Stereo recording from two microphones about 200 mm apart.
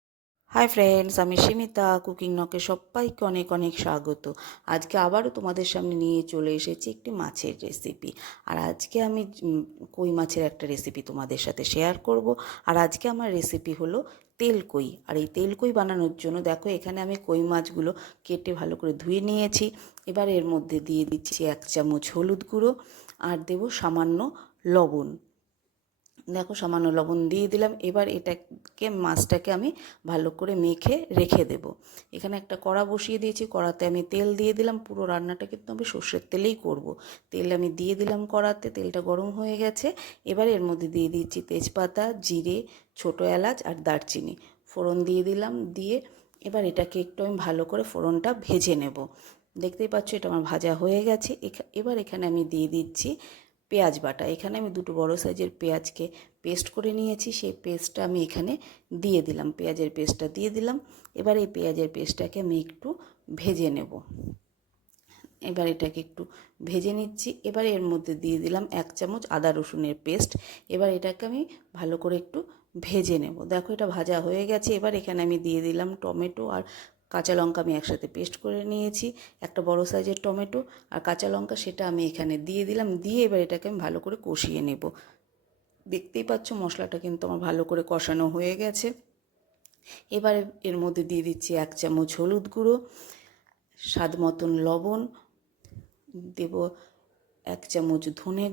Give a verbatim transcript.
Hi friends, আমি Simita cooking নকে সবাইকে অনেক অনেক স্বাগত। আজকে আবারও তোমাদের সামনে নিয়ে চলে এসেছি একটি মাছের রেসিপি। আর আজকে আমি কই মাছের একটা রেসিপি তোমাদের সাথে শেয়ার করব। আর আজকে আমার রেসিপি হলো তেল কই। আর এই তেল কই বানানোর জন্য দেখো এখানে আমি কই মাছগুলো কেটে ভালো করে ধুয়ে নিয়েছি। এবার এর মধ্যে দিয়ে দিচ্ছি এক চামচ হলুদ গুঁড়ো আর দেব সামান্য লবণ। দেখো সামান্য লবণ দিয়ে দিলাম। এবার এটাকে মাছটাকে আমি ভালো করে মেখে রেখে দেব। এখানে একটা কড়া বসিয়ে দিয়েছি, কড়াতে আমি তেল দিয়ে দিলাম। পুরো রান্নাটা কিন্তু আমি সর্ষের তেলেই করব। তেল আমি দিয়ে দিলাম কড়াতে, তেলটা গরম হয়ে গেছে। এবার এর মধ্যে দিয়ে দিচ্ছি তেজপাতা, জিরে, ছোটো এলাচ আর দারচিনি ফোড়ন দিয়ে দিলাম। দিয়ে এবার এটাকে একটু আমি ভালো করে ফোড়নটা ভেজে নেব। দেখতেই পাচ্ছ এটা আমার ভাজা হয়ে গেছে। এবার এখানে আমি দিয়ে দিচ্ছি পেঁয়াজ বাটা। এখানে আমি দুটো বড় সাইজের পেঁয়াজকে পেস্ট করে নিয়েছি, সেই পেস্টটা আমি এখানে দিয়ে দিলাম। পেঁয়াজের পেস্টটা দিয়ে দিলাম। এবার এই পেঁয়াজের পেস্টটাকে আমি একটু ভেজে নেব। এবার এটাকে একটু ভেজে নিচ্ছি। এবার এর মধ্যে দিয়ে দিলাম এক চামচ আদা রসুনের পেস্ট। এবার এটাকে আমি ভালো করে একটু ভেজে নেব। দেখো এটা ভাজা হয়ে গেছে। এবার এখানে আমি দিয়ে দিলাম টমেটো আর কাঁচা লঙ্কা আমি একসাথে পেস্ট করে নিয়েছি। একটা বড় সাইজের টমেটো আর কাঁচা লঙ্কা সেটা আমি এখানে দিয়ে দিলাম। দিয়ে এবার এটাকে আমি ভালো করে কষিয়ে নেব। দেখতেই পাচ্ছ মশলাটা কিন্তু আমার ভালো করে কষানো হয়ে গেছে। এবার এর মধ্যে দিয়ে দিচ্ছি এক চামচ হলুদ গুঁড়ো, স্বাদ মতন লবণ, দেব এক চামচ ধনে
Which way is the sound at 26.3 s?
40° right (ahead or behind).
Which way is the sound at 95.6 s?
40° right (ahead or behind).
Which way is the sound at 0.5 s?
50° right (ahead or behind).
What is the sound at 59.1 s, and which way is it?
Speech, 40° right (ahead or behind).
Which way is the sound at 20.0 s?
45° right (ahead or behind).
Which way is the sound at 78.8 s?
40° right (ahead or behind).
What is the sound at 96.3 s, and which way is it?
Speech, 40° right (ahead or behind).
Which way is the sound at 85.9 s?
45° right (ahead or behind).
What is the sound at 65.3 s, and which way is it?
Speech, 45° right (ahead or behind).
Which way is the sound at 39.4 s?
45° right (ahead or behind).